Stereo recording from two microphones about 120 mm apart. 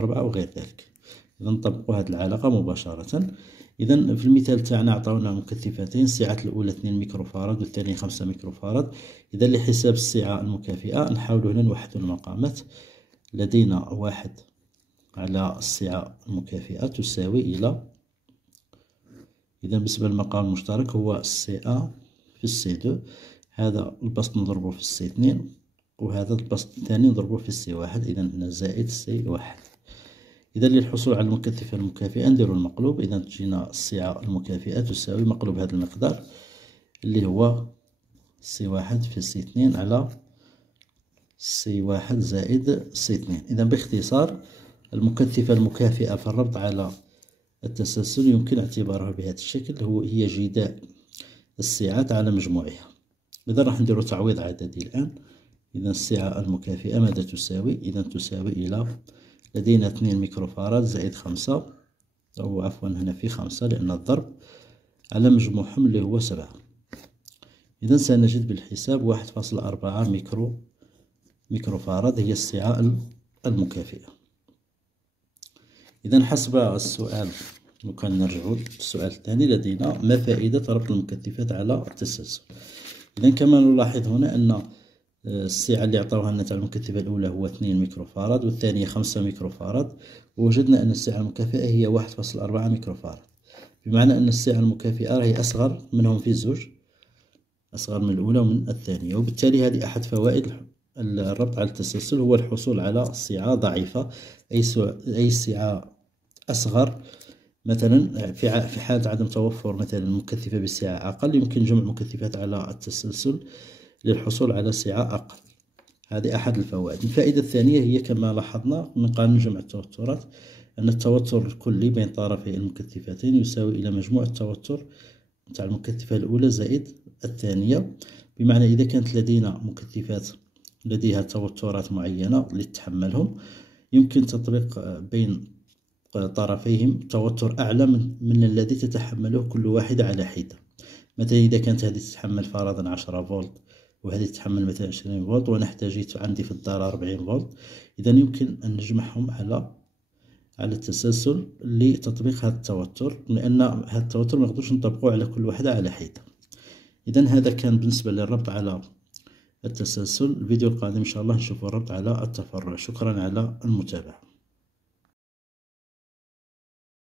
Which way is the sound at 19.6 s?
30° right (ahead or behind).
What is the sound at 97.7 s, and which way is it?
Speech, 30° right (ahead or behind).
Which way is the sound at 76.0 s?
25° right (ahead or behind).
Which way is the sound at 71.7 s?
30° right (ahead or behind).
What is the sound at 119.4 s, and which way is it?
Speech, 25° right (ahead or behind).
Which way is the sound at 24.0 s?
30° right (ahead or behind).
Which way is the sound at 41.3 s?
30° right (ahead or behind).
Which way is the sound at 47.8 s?
30° right (ahead or behind).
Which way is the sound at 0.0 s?
25° right (ahead or behind).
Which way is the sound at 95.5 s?
25° right (ahead or behind).